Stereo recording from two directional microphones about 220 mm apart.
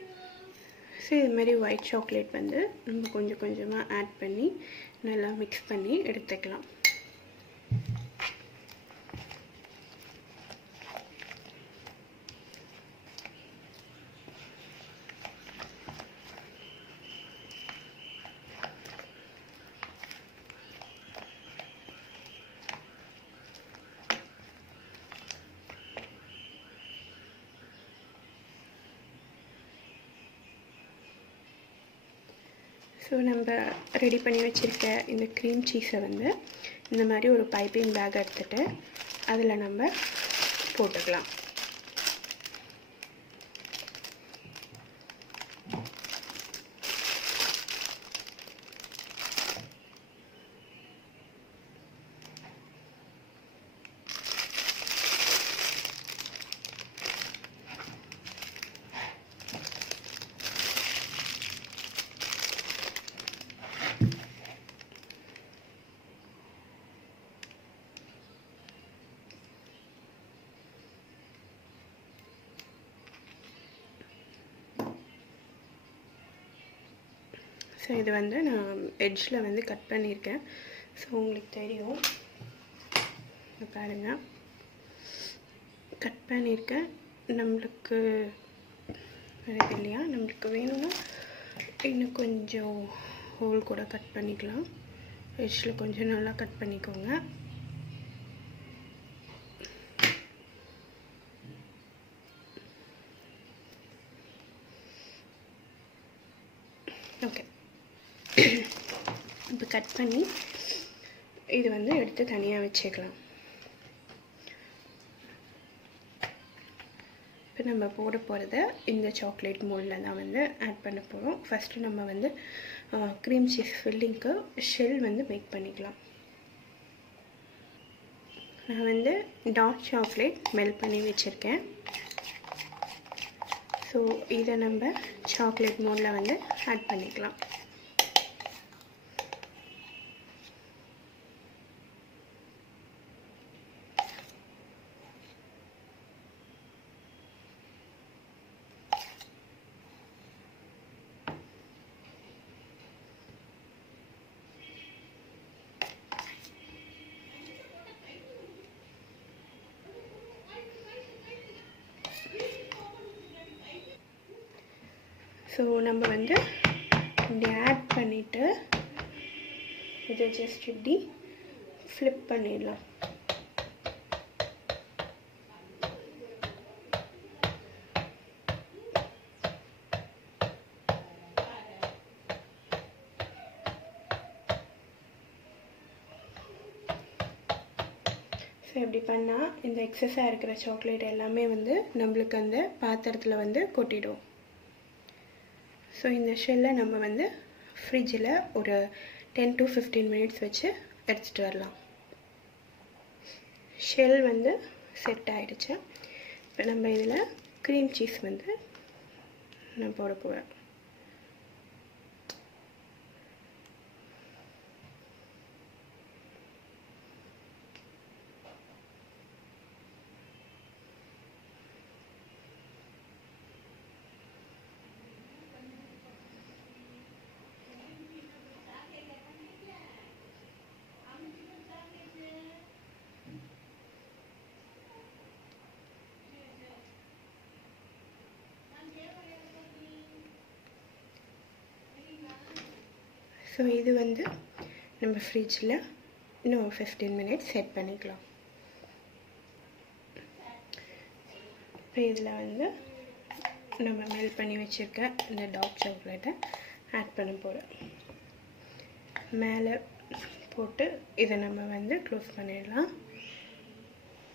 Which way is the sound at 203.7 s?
45° left (ahead or behind).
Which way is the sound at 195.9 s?
45° left (ahead or behind).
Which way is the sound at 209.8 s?
40° left (ahead or behind).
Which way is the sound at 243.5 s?
45° left (ahead or behind).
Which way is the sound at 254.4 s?
45° left (ahead or behind).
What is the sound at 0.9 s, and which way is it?
Speech, 45° left (ahead or behind).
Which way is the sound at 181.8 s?
5° left (ahead or behind).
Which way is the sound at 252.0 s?
40° left (ahead or behind).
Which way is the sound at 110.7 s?
40° left (ahead or behind).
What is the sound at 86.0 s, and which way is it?
A woman's voice, 45° left (ahead or behind).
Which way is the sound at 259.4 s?
45° left (ahead or behind).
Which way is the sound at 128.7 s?
45° left (ahead or behind).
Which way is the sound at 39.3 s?
45° left (ahead or behind).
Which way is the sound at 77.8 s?
45° left (ahead or behind).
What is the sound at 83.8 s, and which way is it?
A woman's voice, 45° left (ahead or behind).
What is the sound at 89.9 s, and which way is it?
Speech, 45° left (ahead or behind).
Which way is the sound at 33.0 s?
45° left (ahead or behind).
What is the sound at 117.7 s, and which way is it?
Speech, 45° left (ahead or behind).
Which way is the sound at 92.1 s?
45° left (ahead or behind).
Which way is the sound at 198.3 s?
45° left (ahead or behind).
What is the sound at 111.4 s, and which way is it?
A woman's voice, 40° left (ahead or behind).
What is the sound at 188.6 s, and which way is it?
Speech, 40° left (ahead or behind).